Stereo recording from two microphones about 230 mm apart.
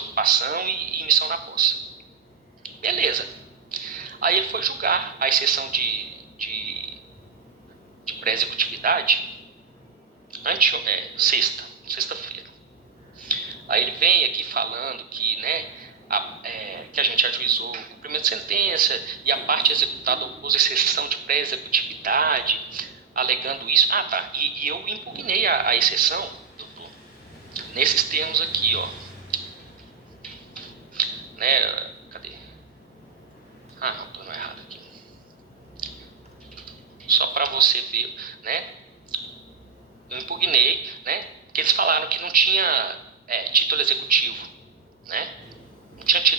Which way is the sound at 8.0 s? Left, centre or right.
Right.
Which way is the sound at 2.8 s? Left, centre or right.
Right.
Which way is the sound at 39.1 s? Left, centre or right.
Right.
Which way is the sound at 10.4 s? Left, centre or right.
Right.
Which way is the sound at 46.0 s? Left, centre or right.
Right.